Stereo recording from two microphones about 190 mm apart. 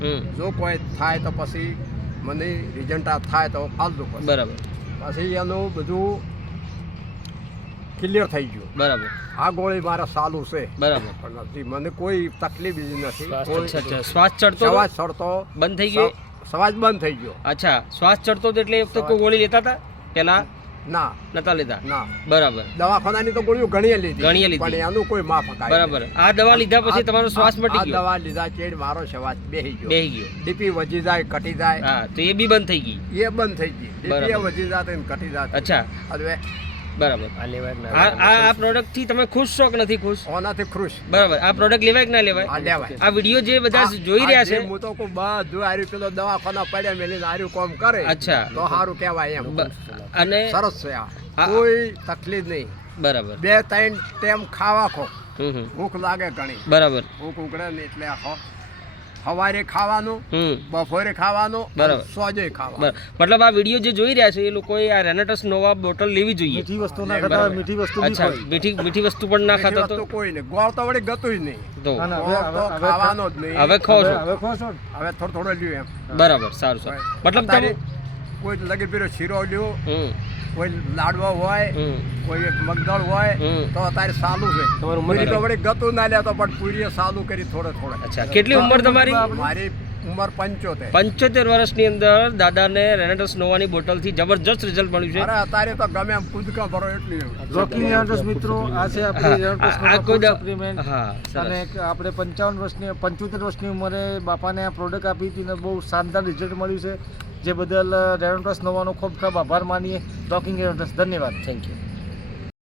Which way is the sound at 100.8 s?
60° left (ahead or behind).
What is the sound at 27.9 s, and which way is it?
Speech, 10° right (ahead or behind).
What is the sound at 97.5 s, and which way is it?
Speech, 15° left (ahead or behind).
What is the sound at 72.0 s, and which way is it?
A man's voice, 15° left (ahead or behind).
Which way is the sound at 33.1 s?
15° right (ahead or behind).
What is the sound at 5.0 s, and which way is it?
Speech, 15° right (ahead or behind).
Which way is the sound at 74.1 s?
15° left (ahead or behind).